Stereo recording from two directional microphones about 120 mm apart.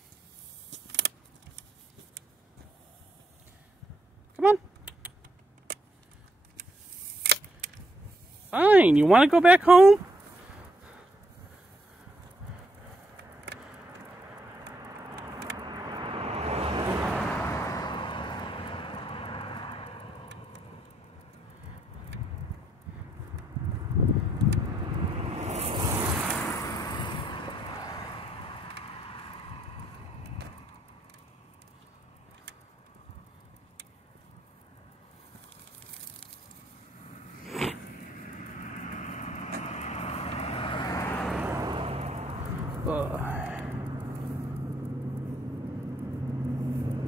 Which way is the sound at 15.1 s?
30° right (ahead or behind).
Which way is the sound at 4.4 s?
5° right (ahead or behind).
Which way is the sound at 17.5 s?
25° left (ahead or behind).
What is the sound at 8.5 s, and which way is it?
Speech, 10° right (ahead or behind).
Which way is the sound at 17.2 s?
10° left (ahead or behind).